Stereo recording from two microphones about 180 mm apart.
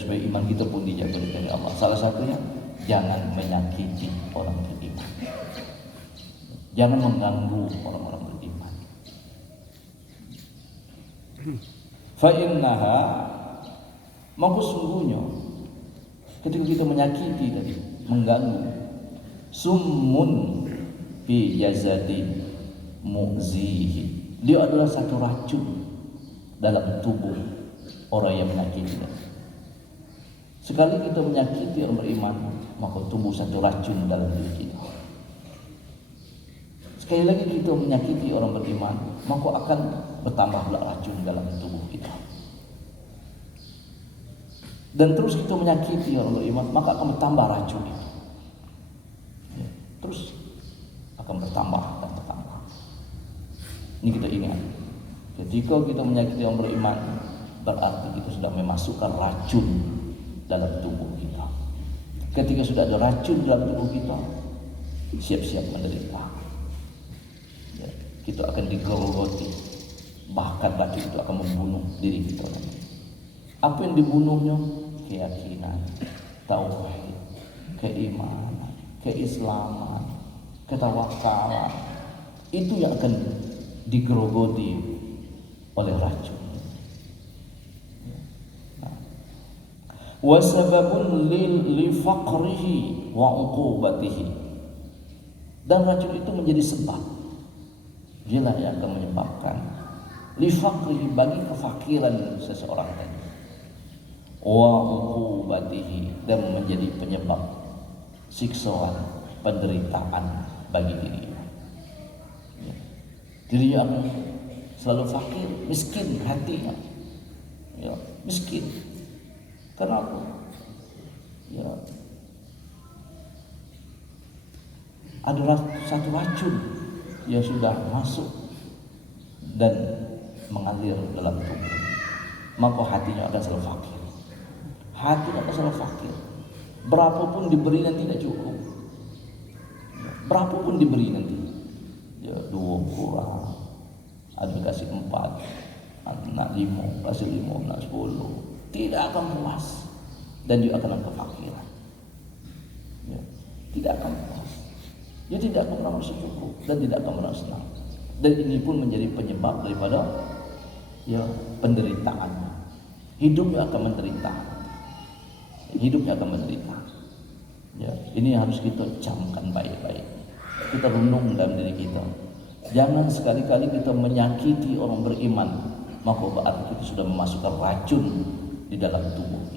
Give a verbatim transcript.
supaya iman kita pun dijaga oleh Allah. Salah satunya jangan menyakiti orang beriman, jangan mengganggu orang-orang beriman. Fa innaha, maka sungguhnya ketika kita menyakiti tadi, mengganggu, summun fi jazadi mu'zihi, dia adalah satu racun dalam tubuh orang yang menyakiti. Sekali kita menyakiti orang beriman, maka tumbuh satu racun dalam diri kita. Sekali lagi kita menyakiti orang beriman, maka akan bertambah pula racun dalam tubuh kita. Dan terus kita menyakiti orang beriman, maka akan bertambah racun itu. Ya, terus akan bertambah dan bertambah. Ini kita ingat, ketika kita menyakiti orang beriman, berarti kita sudah memasukkan racun dalam tubuh kita. Ketika sudah ada racun dalam tubuh kita, siap-siap menderita. Ya, kita akan digerogoti, bahkan racun itu akan membunuh diri kita. Apa yang dibunuhnya? Keyakinan, tauhid, keimanan, keislaman, ketawakalan. Itu yang akan digerogoti oleh racun. Wa sababun li faqrihi wa uqubatihi, dan racun itu menjadi sebab, dialah yang akan menyebabkan li faqrihi, bagi kefakiran seseorang tadi, wa uqubatihi, dan menjadi penyebab siksaan, penderitaan bagi dirinya. Ya. Dirinya akan selalu fakir, miskin hatinya, ya, miskin. Kenapa? Ya, ada satu racun yang sudah masuk dan mengalir dalam tubuh, maka hatinya akan selalu fakir. Hatinya akan selalu fakir. Berapapun diberi nanti tidak cukup. Berapapun diberi nanti, ya, dua kurang, ada kasih empat, nak lima, kasih lima, nak sepuluh, tidak akan puas, dan dia akan kefakiran. Ya, tidak akan puas, dia tidak akan merasa cukup dan tidak akan merasa senang. Dan ini pun menjadi penyebab daripada, ya, penderitaan. Hidupnya akan menderita. Hidupnya akan menderita. Ya, ini harus kita camkan baik-baik. Kita renung dalam diri kita. Jangan sekali-kali kita menyakiti orang beriman, maka berarti kita sudah memasukkan racun di dalam tubuh.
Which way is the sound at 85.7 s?
40° left (ahead or behind).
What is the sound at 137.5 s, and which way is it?
A man's voice, 40° left (ahead or behind).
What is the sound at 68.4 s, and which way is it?
Speech, 40° left (ahead or behind).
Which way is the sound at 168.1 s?
40° left (ahead or behind).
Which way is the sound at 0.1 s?
40° left (ahead or behind).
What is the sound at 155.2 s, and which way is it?
A man's voice, 40° left (ahead or behind).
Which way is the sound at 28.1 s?
40° left (ahead or behind).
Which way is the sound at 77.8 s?
40° left (ahead or behind).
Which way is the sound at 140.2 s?
40° left (ahead or behind).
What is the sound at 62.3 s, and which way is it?
A man's voice, 40° left (ahead or behind).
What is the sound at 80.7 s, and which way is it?
A man's voice, 40° left (ahead or behind).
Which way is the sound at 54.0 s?
40° left (ahead or behind).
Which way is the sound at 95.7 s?
40° left (ahead or behind).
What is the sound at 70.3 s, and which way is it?
A man's voice, 40° left (ahead or behind).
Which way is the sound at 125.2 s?
40° left (ahead or behind).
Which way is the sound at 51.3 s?
40° left (ahead or behind).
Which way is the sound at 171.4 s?
40° left (ahead or behind).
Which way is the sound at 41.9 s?
40° left (ahead or behind).